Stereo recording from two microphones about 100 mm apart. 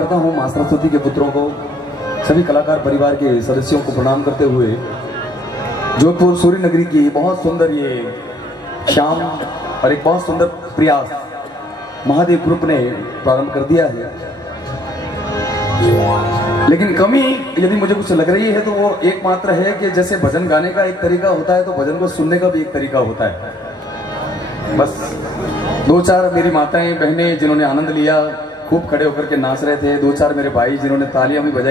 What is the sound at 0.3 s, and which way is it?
Speech, 40° left (ahead or behind).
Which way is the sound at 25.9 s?
45° left (ahead or behind).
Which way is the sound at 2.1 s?
40° left (ahead or behind).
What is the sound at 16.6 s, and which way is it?
A man's voice, 45° left (ahead or behind).